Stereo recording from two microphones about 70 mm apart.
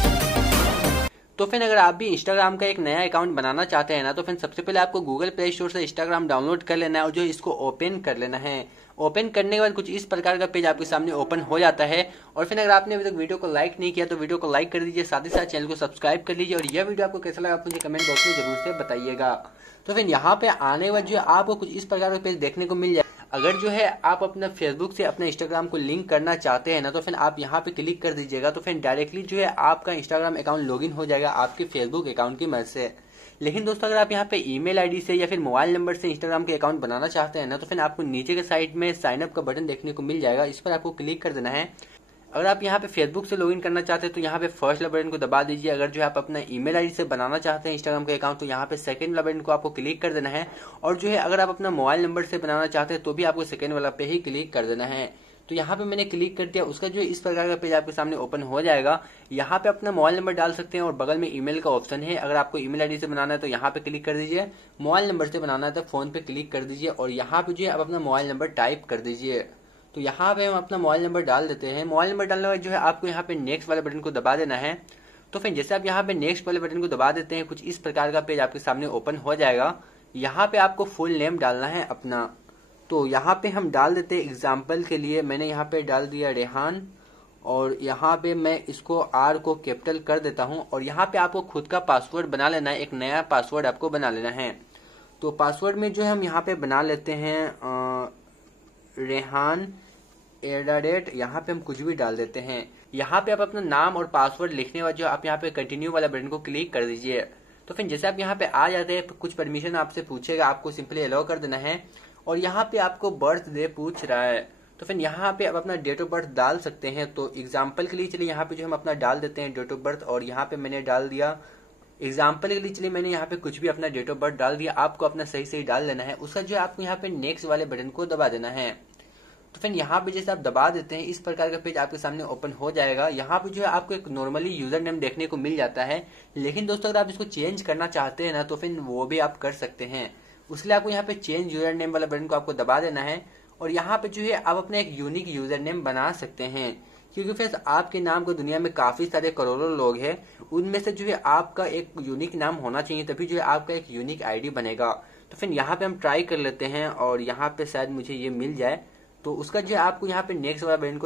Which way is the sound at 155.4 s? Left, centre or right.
Left.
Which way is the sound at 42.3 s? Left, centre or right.
Left.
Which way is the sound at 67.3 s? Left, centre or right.
Left.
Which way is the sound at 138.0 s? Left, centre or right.
Left.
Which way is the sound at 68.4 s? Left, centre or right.
Left.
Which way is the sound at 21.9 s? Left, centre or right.
Left.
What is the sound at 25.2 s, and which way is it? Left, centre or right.
Speech, left.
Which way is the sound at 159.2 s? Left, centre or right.
Left.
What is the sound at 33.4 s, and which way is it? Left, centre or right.
Speech, left.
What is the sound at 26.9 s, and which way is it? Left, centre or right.
Speech, left.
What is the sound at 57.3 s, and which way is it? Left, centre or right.
Speech, left.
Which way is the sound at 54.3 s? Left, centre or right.
Left.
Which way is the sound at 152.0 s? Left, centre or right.
Left.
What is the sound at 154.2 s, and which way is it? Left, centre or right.
Speech, left.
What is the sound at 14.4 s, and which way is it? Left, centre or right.
Speech, centre.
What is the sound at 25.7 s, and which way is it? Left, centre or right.
Speech, left.